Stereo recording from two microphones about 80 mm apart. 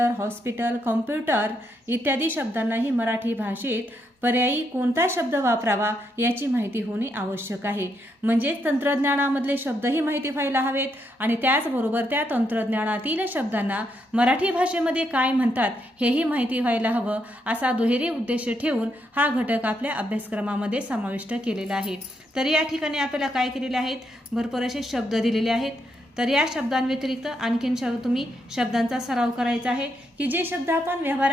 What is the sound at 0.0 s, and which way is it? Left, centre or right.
Speech, right.